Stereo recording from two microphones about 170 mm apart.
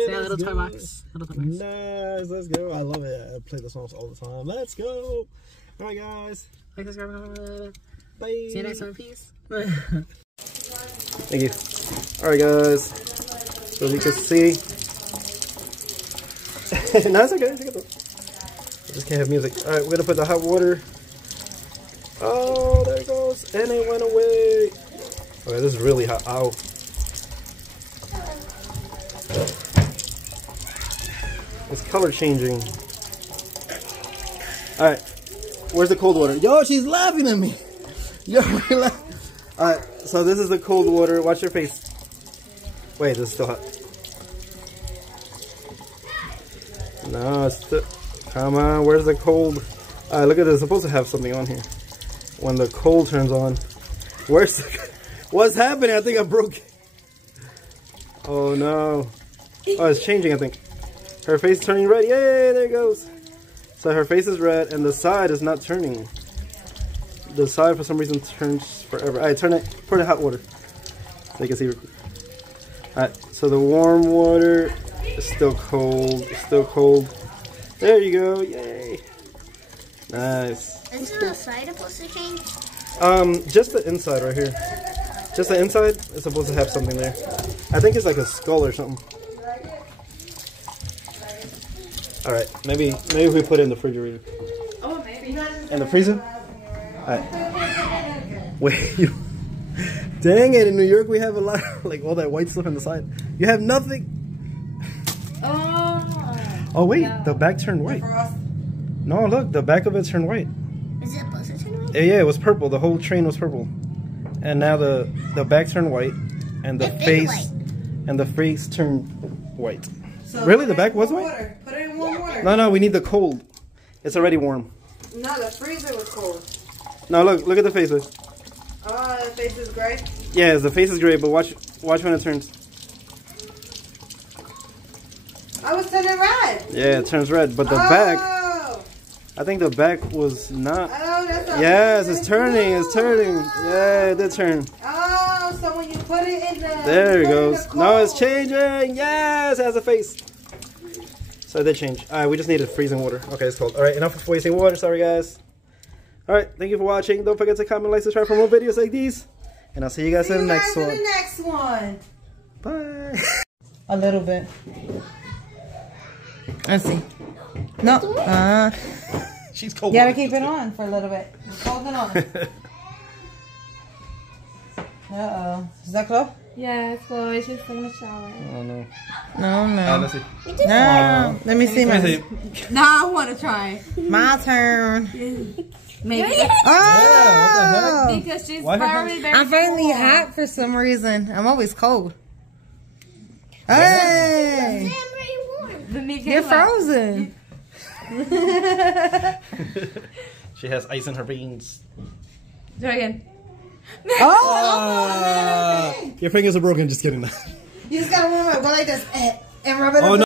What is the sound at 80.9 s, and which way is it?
Speech, 90° right.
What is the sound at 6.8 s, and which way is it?
Speech, 5° left (ahead or behind).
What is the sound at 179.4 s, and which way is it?
Speech, 90° right.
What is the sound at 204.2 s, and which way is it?
A woman's voice, 35° right (ahead or behind).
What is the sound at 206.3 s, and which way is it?
Speech, 55° right (ahead or behind).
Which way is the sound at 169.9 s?
45° right (ahead or behind).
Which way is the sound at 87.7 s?
25° right (ahead or behind).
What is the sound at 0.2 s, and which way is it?
Speech, centre (ahead or behind).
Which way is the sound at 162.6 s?
15° right (ahead or behind).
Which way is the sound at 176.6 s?
30° left (ahead or behind).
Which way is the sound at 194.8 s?
45° right (ahead or behind).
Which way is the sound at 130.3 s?
10° right (ahead or behind).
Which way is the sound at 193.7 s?
90° right.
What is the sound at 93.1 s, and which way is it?
Stir, 40° right (ahead or behind).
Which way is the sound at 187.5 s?
90° right.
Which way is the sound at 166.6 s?
85° right.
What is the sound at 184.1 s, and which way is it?
Speech, 90° right.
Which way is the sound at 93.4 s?
40° right (ahead or behind).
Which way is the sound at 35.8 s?
25° right (ahead or behind).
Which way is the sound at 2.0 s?
35° right (ahead or behind).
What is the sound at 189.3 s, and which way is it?
A woman's voice, 70° right (ahead or behind).